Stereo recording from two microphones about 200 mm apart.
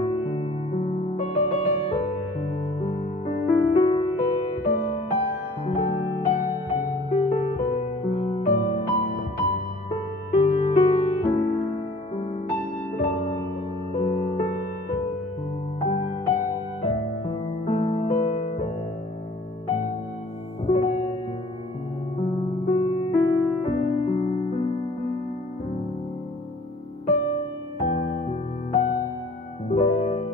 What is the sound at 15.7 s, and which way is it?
Music, 30° left (ahead or behind).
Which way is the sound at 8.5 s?
35° left (ahead or behind).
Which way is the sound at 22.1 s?
30° left (ahead or behind).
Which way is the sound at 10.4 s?
30° left (ahead or behind).